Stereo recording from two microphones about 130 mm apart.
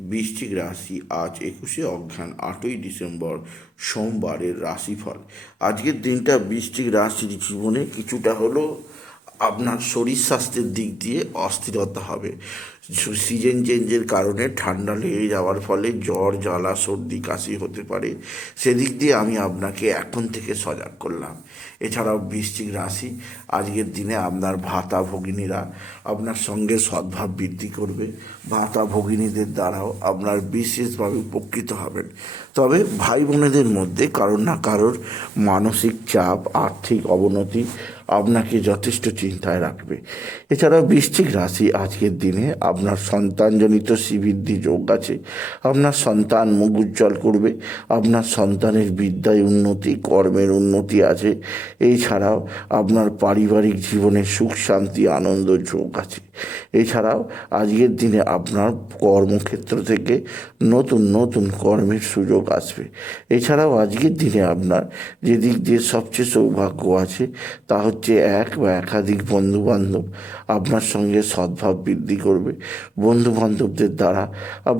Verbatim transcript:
বৃশ্চিক রাশি আজ একুশে অঘ্রান আটই ডিসেম্বর সোমবারের রাশিফল। আজকের দিনটা বৃশ্চিক রাশির জীবনে কিছুটা হলেও আপনার শরীর স্বাস্থ্যের দিক দিয়ে অস্থিরতা হবে। সিজন চেঞ্জের কারণে ঠান্ডা লেগে যাওয়ার ফলে জ্বর জ্বালা সর্দি কাশি হতে পারে, সেদিক দিয়ে আমি আপনাকে এখন থেকে সজাগ করলাম। এছাড়াও বৃশ্চিক রাশি আজকের দিনে আপনার ভাতা ভগিনীরা আপনার সঙ্গে সদ্ভাব বৃদ্ধি করবে। ভাতা ভগিনীদের দ্বারাও আপনার বিশেষভাবে উপকৃত হবেন। তবে ভাই বোনেদের মধ্যে কারোর না কারোর মানসিক চাপ, আর্থিক অবনতি আপনাকে যথেষ্ট চিন্তায় রাখবে। এছাড়াও বৃশ্চিক রাশি আজকের দিনে আপনার সন্তানজনিত শ্রীবৃদ্ধি যোগ আছে। আপনার সন্তান মুখ উজ্জ্বল করবে। আপনার সন্তানের বিদ্যায় উন্নতি, কর্মের উন্নতি আছে। এছাড়াও আপনার পারিবারিক জীবনে সুখ শান্তি আনন্দ যোগ আছে। এছাড়াও আজকের দিনে আপনার কর্মক্ষেত্র থেকে নতুন নতুন কর্মের সুযোগ আসবে। এছাড়াও আজকের দিনে আপনার যে দিক দিয়ে সবচেয়ে সৌভাগ্য আছে তা হচ্ছে এক বা একাধিক বন্ধুবান্ধব আপনার সঙ্গে সদ্ভাব বৃদ্ধি করবে। বন্ধুবান্ধবদের দ্বারা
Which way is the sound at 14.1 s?
20° left (ahead or behind).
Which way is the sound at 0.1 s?
Centre (ahead or behind).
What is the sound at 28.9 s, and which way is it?
A man's voice, 30° right (ahead or behind).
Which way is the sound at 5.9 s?
25° left (ahead or behind).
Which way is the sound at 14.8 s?
Centre (ahead or behind).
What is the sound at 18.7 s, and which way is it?
A man's voice, 5° right (ahead or behind).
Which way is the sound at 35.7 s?
15° right (ahead or behind).